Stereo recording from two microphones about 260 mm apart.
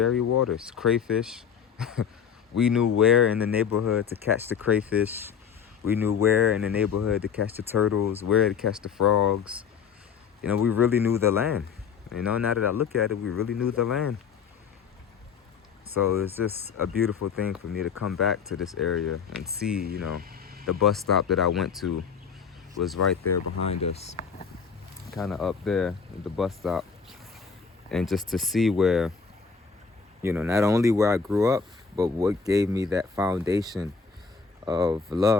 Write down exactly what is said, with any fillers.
Berry waters, crayfish. We knew where in the neighborhood to catch the crayfish. We knew where in the neighborhood to catch the turtles, where to catch the frogs. You know, we really knew the land. You know, now that I look at it, we really knew the land. So it's just a beautiful thing for me to come back to this area and see, you know, the bus stop that I went to was right there behind us, kind of up there at the bus stop. And just to see where, you know, not only where I grew up, but what gave me that foundation of love.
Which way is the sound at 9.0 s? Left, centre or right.
Left.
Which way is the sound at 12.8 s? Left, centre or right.
Left.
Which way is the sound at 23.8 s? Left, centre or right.
Left.